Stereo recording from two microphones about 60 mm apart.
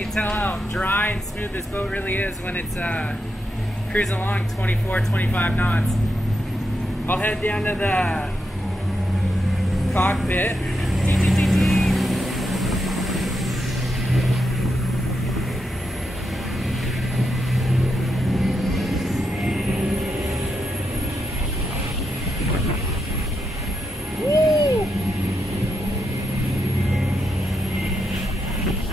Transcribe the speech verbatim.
You can tell how dry and smooth this boat really is when it's uh, cruising along twenty-four, twenty-five knots. I'll head down to the cockpit.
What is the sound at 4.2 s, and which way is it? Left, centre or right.
Speech, left.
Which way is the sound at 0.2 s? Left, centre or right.
Left.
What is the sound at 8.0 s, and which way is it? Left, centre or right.
Speech, centre.